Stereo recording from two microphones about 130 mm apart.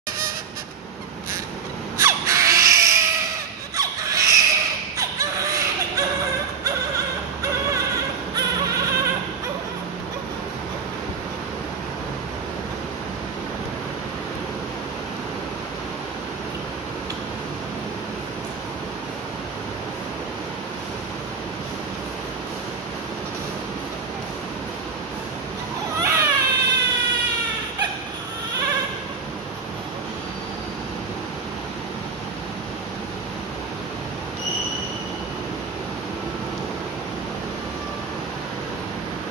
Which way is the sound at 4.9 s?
25° right (ahead or behind).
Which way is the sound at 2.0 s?
20° right (ahead or behind).